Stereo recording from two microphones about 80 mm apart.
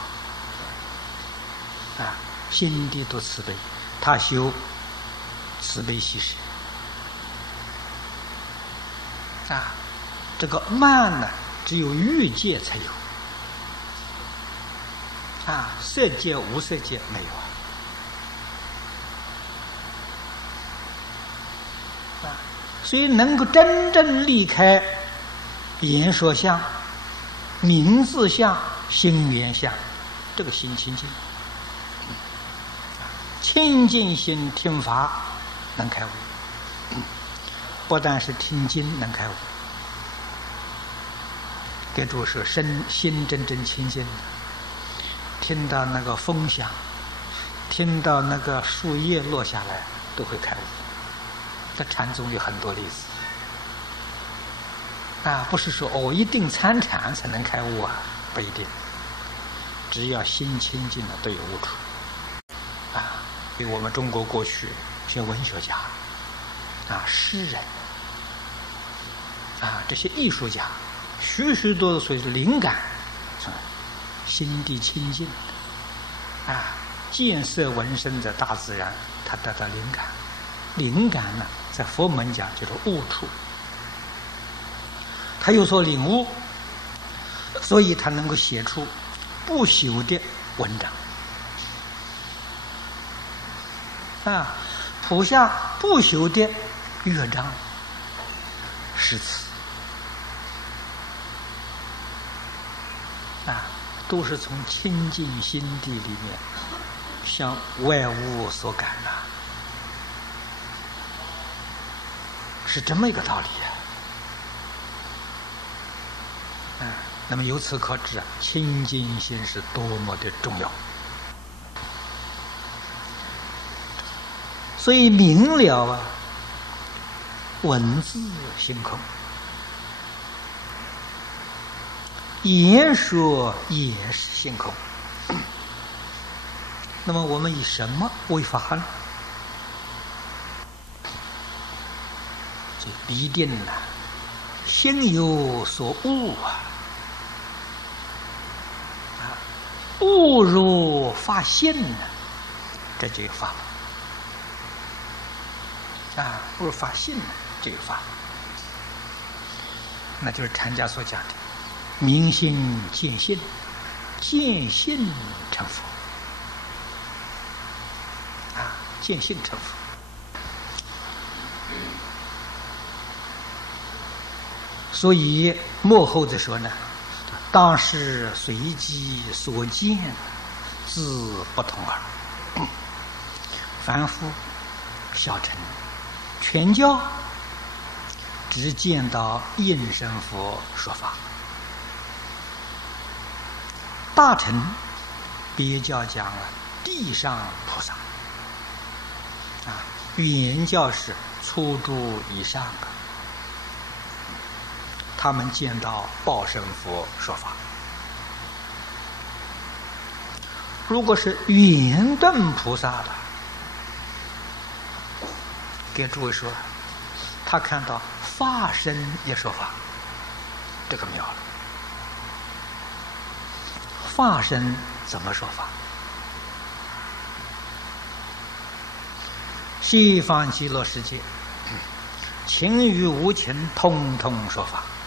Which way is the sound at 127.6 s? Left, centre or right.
Left.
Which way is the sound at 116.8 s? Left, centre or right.
Left.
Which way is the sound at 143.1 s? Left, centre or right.
Left.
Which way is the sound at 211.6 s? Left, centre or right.
Left.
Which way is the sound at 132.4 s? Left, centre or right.
Left.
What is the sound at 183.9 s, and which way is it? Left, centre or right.
Speech, left.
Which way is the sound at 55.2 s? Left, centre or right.
Left.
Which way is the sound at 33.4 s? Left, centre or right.
Left.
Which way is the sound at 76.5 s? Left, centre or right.
Left.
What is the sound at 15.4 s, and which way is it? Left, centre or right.
Speech, left.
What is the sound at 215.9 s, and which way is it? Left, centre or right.
Speech, left.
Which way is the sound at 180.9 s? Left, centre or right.
Left.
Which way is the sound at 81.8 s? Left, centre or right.
Left.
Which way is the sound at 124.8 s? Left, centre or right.
Left.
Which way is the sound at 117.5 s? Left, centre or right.
Left.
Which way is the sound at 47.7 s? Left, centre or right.
Left.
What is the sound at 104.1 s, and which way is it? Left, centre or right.
Speech, left.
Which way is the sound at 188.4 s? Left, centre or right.
Left.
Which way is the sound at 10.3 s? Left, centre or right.
Left.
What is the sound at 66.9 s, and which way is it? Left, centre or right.
Speech, left.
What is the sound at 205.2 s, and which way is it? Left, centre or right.
Speech, left.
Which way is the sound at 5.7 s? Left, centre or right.
Left.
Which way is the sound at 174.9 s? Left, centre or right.
Left.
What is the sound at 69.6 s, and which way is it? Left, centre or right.
Speech, left.